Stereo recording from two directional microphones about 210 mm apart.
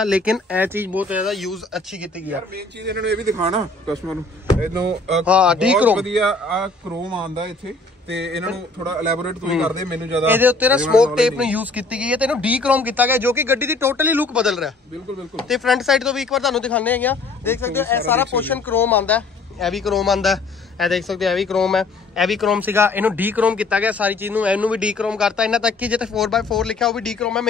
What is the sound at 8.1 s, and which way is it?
Speech, 55° right (ahead or behind).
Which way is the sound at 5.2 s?
5° right (ahead or behind).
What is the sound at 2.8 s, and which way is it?
A man's voice, 55° right (ahead or behind).